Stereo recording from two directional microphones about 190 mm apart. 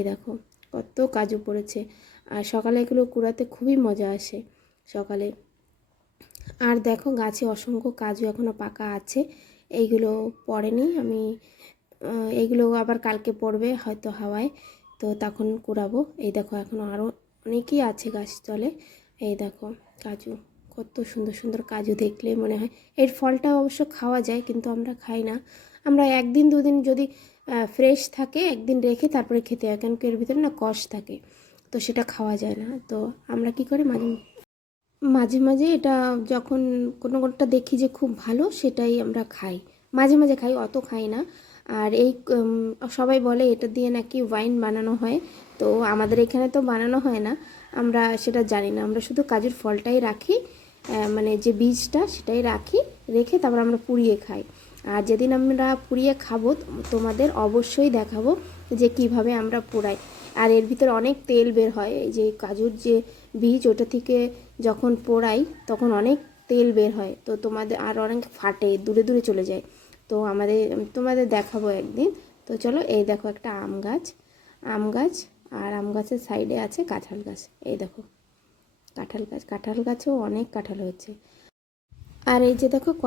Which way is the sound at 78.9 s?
15° left (ahead or behind).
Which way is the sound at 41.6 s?
20° left (ahead or behind).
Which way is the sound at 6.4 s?
20° left (ahead or behind).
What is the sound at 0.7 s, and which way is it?
Speech, 20° left (ahead or behind).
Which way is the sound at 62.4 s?
15° left (ahead or behind).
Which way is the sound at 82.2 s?
20° left (ahead or behind).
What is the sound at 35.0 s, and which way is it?
A woman's voice, 15° left (ahead or behind).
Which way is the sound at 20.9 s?
20° left (ahead or behind).